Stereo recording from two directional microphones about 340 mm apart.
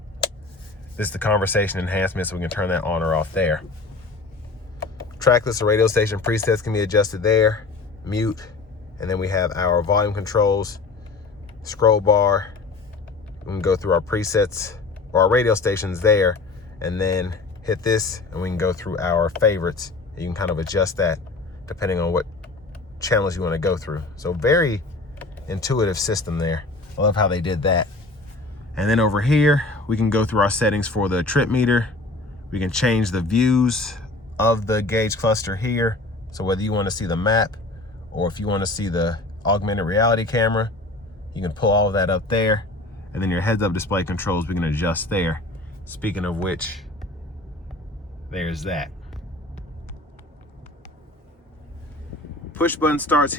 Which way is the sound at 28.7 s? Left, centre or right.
Centre.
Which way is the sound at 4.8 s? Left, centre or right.
Centre.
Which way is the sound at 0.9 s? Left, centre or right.
Centre.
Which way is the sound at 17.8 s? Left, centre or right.
Centre.